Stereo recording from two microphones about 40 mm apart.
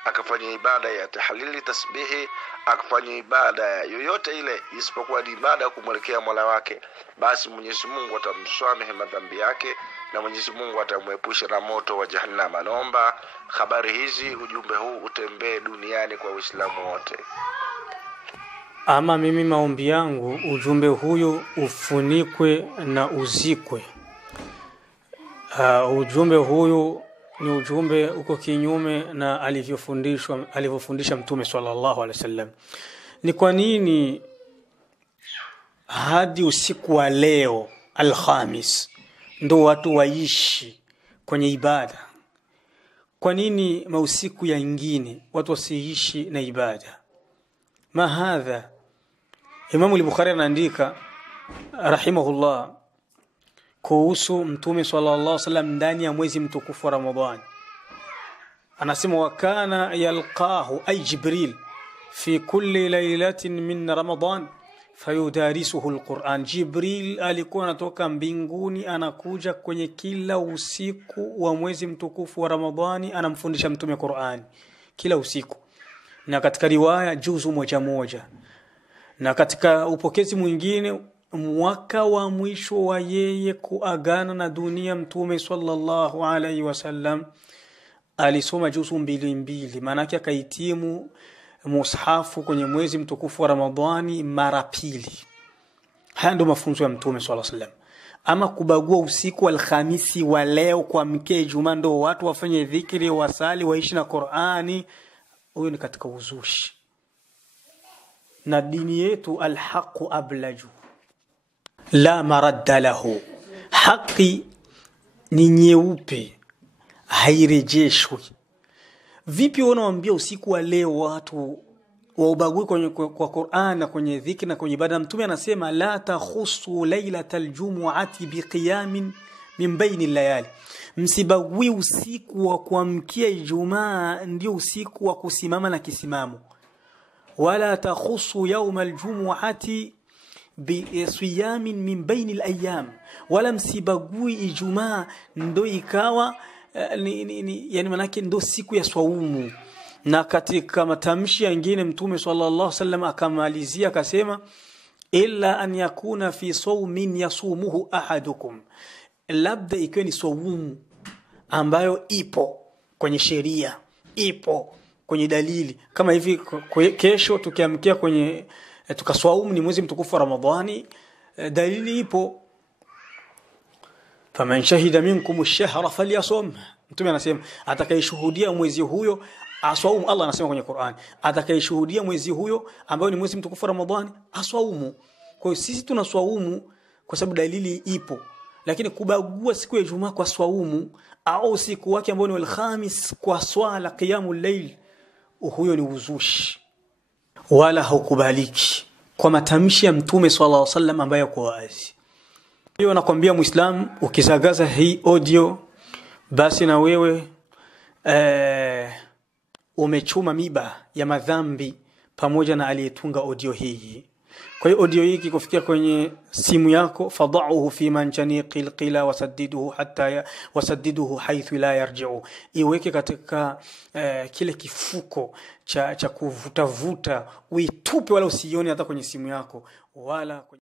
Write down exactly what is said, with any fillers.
akafanya ibada ya tahlili, tasbihi, akafanya ibada yoyote ile isipokuwa ni ibada kumwelekea Mola wake, basi Mwenyezi Mungu atamsamehe madhambi yake na Mwenyezi Mungu atamwepusha na moto wa jahannama. Naomba habari hizi, ujumbe huu utembee duniani kwa Uislamu wote. Ama mimi maombi yangu ujumbe huyu ufunikwe na uzikwe. Uh, ujumbe huyu ni ujumbe uko kinyume na alivyofundishwa alivyofundisha Mtume sallallahu alaihi wasallam. Ni kwa nini hadi usiku wa leo Alhamis ndo watu waishi kwenye ibada? Kwa nini mausiku yengine watu wasiishi na ibada? Ma hadha? Imam al-Bukhari anaandika rahimahullah kuhusu Mtume sallallahu alaihi wasallam ndani ya mwezi mtukufu wa Ramadhan. Anasema wakana yalqahu ay Jibril fi kulli laylatin min Ramadan fayudarisuhu al-Quran. Jibril alikuwa anatoka mbinguni anakuja kwenye kila usiku wa mwezi mtukufu wa Ramadhani anamfundisha Mtume Qur'an kila usiku, na katika riwaya juzu moja moja, na katika upokezi mwingine mwaka wa mwisho wa yeye kuagana na dunia Mtume sallallahu alaihi wasallam alisoma juzu mbili mbili, maana yake akaitimu mushafu kwenye mwezi mtukufu wa Ramadhani mara pili. Haya ndio mafunzo ya Mtume sallallahu alaihi wasallam. Ama kubagua usiku wa Alhamisi wa leo kwa mke Ijumaa ndo watu wafanye dhikri, wasali, waishi na Qur'ani, huyo ni katika uzushi. Na dini yetu alhaqu ablaju la maradda lahu, haki ni nyeupe hairejeshwi. Vipi unawaambia usiku wa leo watu waubagui kwenye kwa Qur'an na kwenye dhikri na kwenye ibada? Mtume anasema la takhusu lailatal jumu'ati biqiyamin min baini layali, msibagui usiku wa kuamkia Ijumaa ndio usiku wa kusimama na kisimamo. Wala takhusu yawmal jumu'ati bisiyamin min baini alayam, wala msibagui Ijumaa ndio ikawa uh, ni, ni, ni, yani manake ndio siku ya swaumu. Na katika matamshi mengine Mtume sallallahu alaihi wasallam akamalizia akasema illa an yakuna fi sawmin yasumuhu ahadukum, labda ikiwa ni swaumu ambayo ipo kwenye sheria, ipo kwenye dalili, kama hivi kesho tukiamkia kwenye tukaswaumu ni mwezi mtukufu wa Ramadhani, dalili ipo, faman shahida minkum ash-shahra falyasum. Mtume anasema atakayeshuhudia mwezi huyo aswaumu. Allah anasema kwenye Qur'an atakayeshuhudia mwezi huyo ambao ni mwezi mtukufu wa Ramadhani aswaumu. Kwa hiyo sisi tunaswaumu kwa sababu dalili ipo, lakini kubagua siku ya Ijumaa kwa swaumu au siku wake ambao ni Alhamis kwa swala qiyamul layl, huyo ni uzushi wala hukubaliki kwa matamshi ya Mtume sallallahu alaihi wasallam ambayo kwa wazi. Hiyo nakwambia Muislamu, ukizagaza hii audio basi na wewe eh umechuma miba ya madhambi pamoja na aliyetunga audio hii. Kwa hiyo audio hii kikufikia kwenye simu yako, fad'uhu fi manjaniqil qila wasaddiduhu hatta wasaddiduhu haythu la yarji'u, iweke katika uh, kile kifuko cha cha kuvuta vuta, uitupe wala usione hata kwenye simu yako wala kwenye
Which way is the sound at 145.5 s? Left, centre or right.
Right.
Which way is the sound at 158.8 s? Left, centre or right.
Centre.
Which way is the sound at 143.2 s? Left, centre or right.
Right.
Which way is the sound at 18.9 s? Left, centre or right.
Centre.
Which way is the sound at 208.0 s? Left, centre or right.
Right.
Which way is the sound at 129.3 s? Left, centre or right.
Centre.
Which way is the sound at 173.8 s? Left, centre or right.
Right.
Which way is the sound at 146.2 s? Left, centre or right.
Centre.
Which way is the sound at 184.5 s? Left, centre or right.
Centre.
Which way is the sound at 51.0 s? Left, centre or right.
Centre.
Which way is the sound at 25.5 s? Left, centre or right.
Centre.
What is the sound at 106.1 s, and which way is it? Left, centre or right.
A man's voice, right.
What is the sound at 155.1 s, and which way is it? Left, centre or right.
Speech, centre.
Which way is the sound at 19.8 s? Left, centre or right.
Right.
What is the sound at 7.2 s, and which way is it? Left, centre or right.
Speech, right.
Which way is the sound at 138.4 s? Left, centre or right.
Right.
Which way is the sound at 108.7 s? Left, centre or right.
Right.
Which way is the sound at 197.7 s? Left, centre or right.
Centre.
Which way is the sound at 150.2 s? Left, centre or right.
Right.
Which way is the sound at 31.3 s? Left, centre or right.
Right.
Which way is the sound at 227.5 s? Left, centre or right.
Centre.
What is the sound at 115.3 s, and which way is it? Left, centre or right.
A man's voice, centre.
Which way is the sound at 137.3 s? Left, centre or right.
Right.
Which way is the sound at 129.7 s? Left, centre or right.
Centre.